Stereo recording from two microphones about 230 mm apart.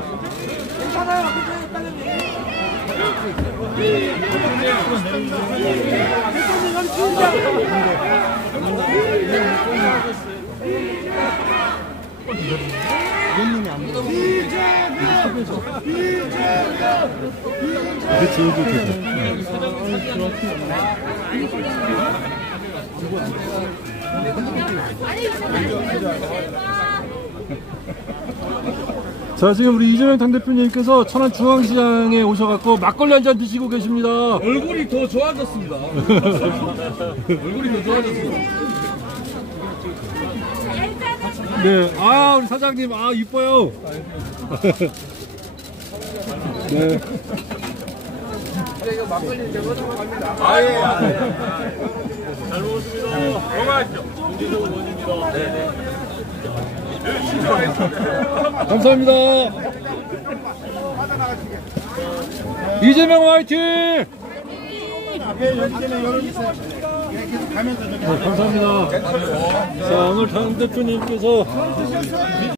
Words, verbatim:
괜찮아요. 이런님이 안 보여. 그렇지, 여기 좋다. 자, 지금 우리 이재명 당대표님께서 천안 중앙시장에 오셔갖고 막걸리 한잔 드시고 계십니다. 얼굴이 더 좋아졌습니다. 얼굴이 더 좋아졌습니다. 네, 아, 우리 사장님, 아, 이뻐요. 네. 이거 막걸리 제가 들어갑니다. 아, 예, 아, 예. 잘 먹었습니다. 건강하시죠. 문재정 의원입니다. 네네. 감사합니다. 이재명 화이팅! 앞에 연기는 열어주세요. 네, 감사합니다. 자, 오늘 당 대표님께서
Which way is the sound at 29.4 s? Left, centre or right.
Centre.